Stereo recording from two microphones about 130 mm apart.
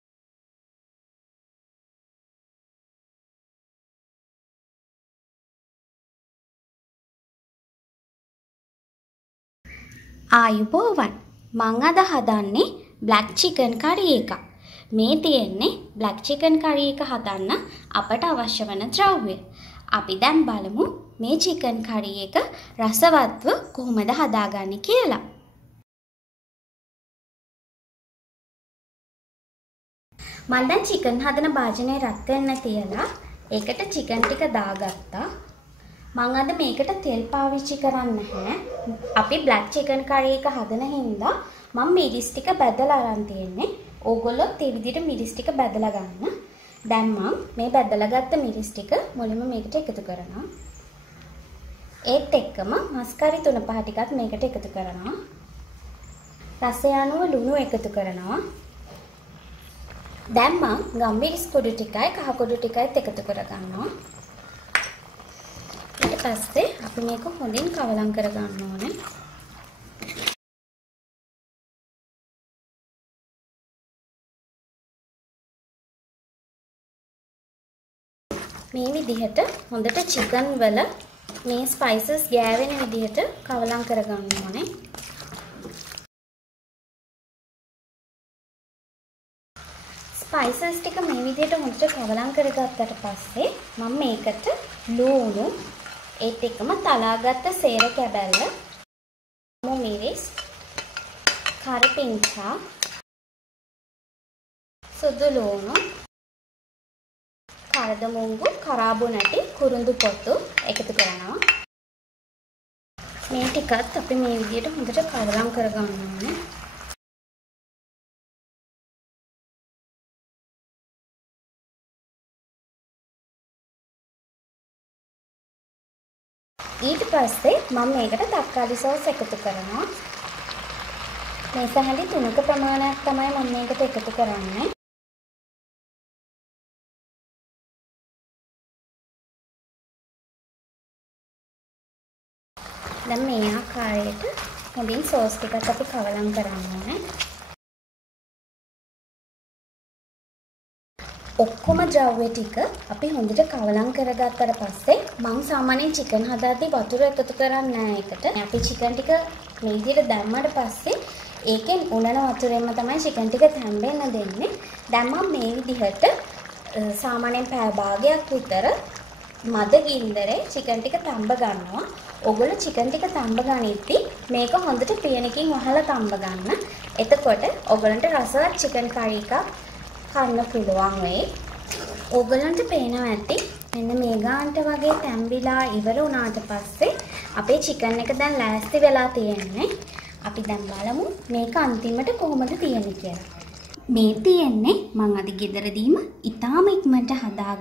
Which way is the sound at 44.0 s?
20° right (ahead or behind).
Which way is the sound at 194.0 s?
10° right (ahead or behind).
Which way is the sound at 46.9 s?
20° right (ahead or behind).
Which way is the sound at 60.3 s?
15° right (ahead or behind).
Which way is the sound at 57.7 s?
10° right (ahead or behind).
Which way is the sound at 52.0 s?
20° right (ahead or behind).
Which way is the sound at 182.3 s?
10° right (ahead or behind).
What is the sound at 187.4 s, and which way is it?
A woman's voice, centre (ahead or behind).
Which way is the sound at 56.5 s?
25° right (ahead or behind).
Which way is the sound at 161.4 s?
25° right (ahead or behind).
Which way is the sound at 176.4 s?
15° right (ahead or behind).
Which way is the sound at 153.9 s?
20° right (ahead or behind).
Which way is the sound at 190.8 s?
10° right (ahead or behind).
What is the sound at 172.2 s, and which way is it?
Speech, 20° right (ahead or behind).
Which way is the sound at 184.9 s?
15° right (ahead or behind).